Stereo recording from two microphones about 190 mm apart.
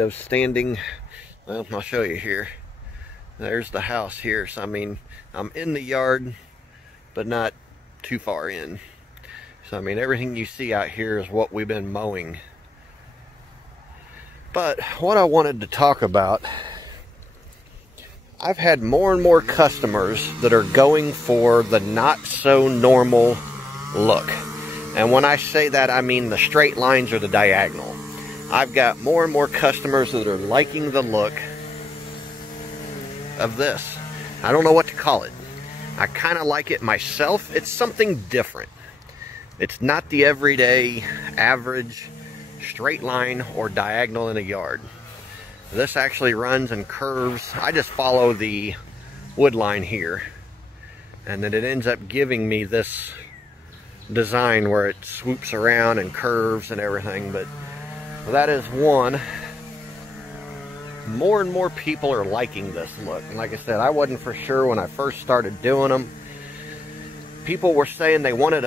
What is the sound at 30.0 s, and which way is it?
Speech, 30° right (ahead or behind).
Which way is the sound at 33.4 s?
5° right (ahead or behind).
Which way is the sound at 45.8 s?
10° right (ahead or behind).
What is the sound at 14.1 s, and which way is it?
Speech, 10° right (ahead or behind).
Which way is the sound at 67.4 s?
10° right (ahead or behind).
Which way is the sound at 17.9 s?
15° right (ahead or behind).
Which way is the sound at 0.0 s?
10° left (ahead or behind).